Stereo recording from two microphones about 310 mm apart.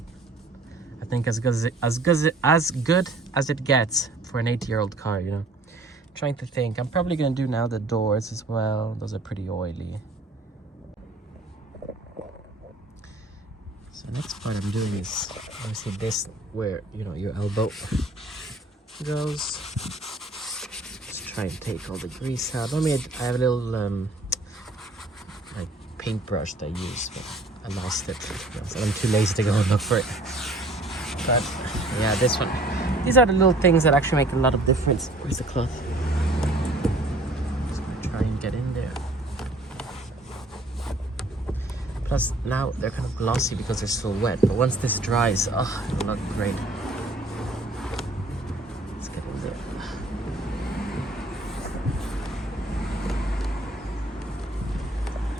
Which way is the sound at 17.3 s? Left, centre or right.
Centre.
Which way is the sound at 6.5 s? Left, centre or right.
Centre.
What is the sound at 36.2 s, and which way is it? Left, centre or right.
Vehicle, centre.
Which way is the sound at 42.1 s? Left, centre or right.
Centre.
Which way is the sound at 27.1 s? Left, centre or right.
Centre.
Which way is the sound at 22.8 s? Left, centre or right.
Centre.